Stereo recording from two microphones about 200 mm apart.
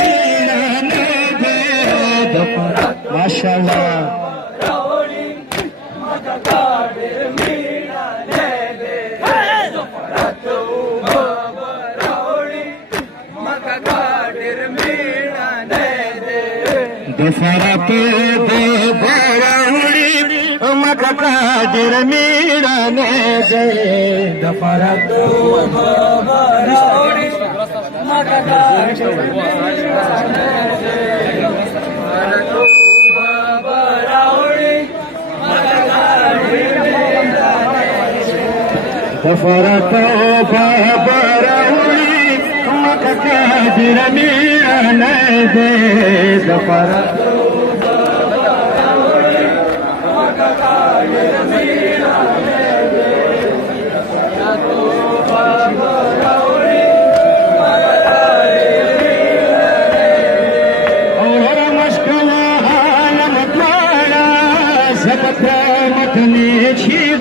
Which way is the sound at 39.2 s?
30° right (ahead or behind).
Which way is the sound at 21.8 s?
40° right (ahead or behind).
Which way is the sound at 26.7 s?
55° left (ahead or behind).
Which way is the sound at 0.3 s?
45° right (ahead or behind).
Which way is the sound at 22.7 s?
15° right (ahead or behind).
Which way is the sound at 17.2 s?
60° right (ahead or behind).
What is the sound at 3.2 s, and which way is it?
A man's voice, 45° right (ahead or behind).